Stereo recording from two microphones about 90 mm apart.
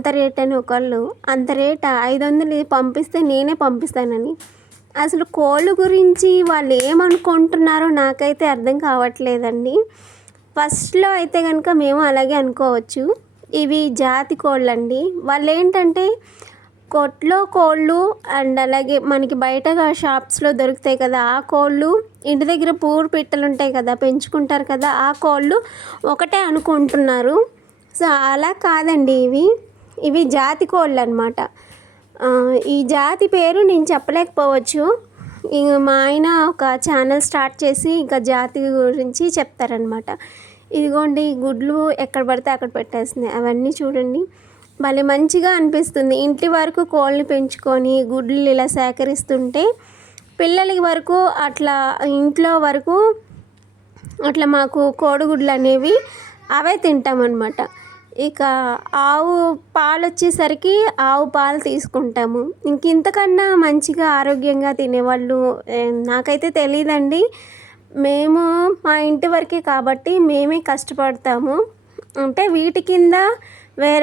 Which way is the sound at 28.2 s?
65° right (ahead or behind).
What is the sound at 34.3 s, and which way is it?
Speech, 20° right (ahead or behind).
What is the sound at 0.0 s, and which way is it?
A woman's voice, 40° right (ahead or behind).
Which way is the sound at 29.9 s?
30° right (ahead or behind).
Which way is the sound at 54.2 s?
55° right (ahead or behind).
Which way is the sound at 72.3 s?
30° right (ahead or behind).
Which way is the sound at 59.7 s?
55° right (ahead or behind).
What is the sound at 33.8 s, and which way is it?
A woman's voice, 35° right (ahead or behind).